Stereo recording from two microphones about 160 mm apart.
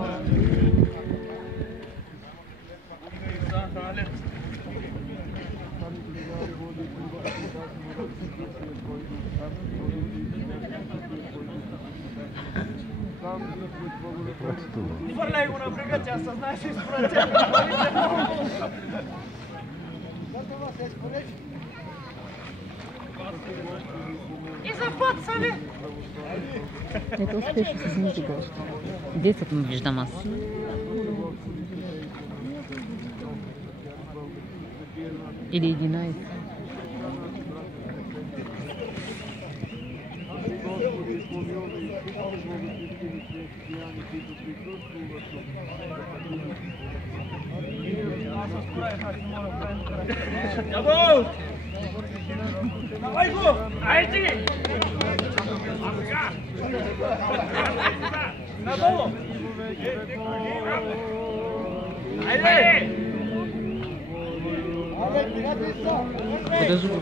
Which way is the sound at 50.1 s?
10° left (ahead or behind).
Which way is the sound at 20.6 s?
55° left (ahead or behind).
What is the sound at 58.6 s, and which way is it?
Speech, 5° right (ahead or behind).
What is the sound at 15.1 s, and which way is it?
A man's voice, 5° left (ahead or behind).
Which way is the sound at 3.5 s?
10° left (ahead or behind).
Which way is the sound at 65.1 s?
55° left (ahead or behind).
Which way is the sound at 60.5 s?
10° left (ahead or behind).